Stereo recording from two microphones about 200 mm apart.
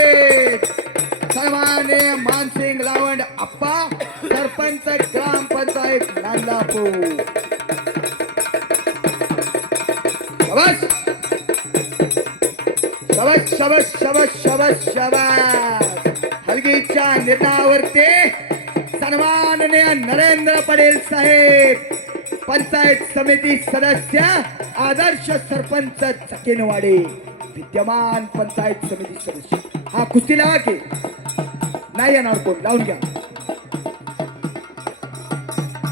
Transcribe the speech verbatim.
सन्माननीय मानसिंग लावंड आप्पा सरपंच ग्रामपंचायत नांदापूर. शाबाश शाबाश शाबाश शाबाश शाबाश शाबाश. हलगीच्या निर्णयावरती सन्माननीय नरेंद्र पटेल साहेब पंचायत समिती सदस्य आदर्श सरपंच चकेनवाडी विद्यमान पंचायत समिती सदस्य. हा कुस्ती लावा की नाही येणार कोण लावून घ्या.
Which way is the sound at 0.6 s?
60° left (ahead or behind).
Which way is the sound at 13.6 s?
30° right (ahead or behind).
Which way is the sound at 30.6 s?
25° left (ahead or behind).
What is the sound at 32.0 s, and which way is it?
Speech, 30° right (ahead or behind).